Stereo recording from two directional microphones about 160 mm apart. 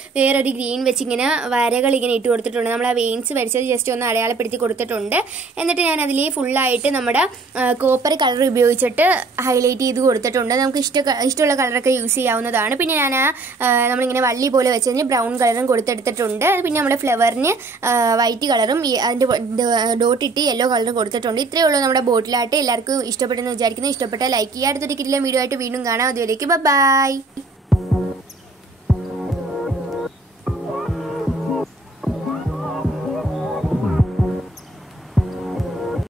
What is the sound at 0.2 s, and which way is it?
A woman's voice, 10° right (ahead or behind).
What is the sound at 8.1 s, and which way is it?
A woman's voice, 25° right (ahead or behind).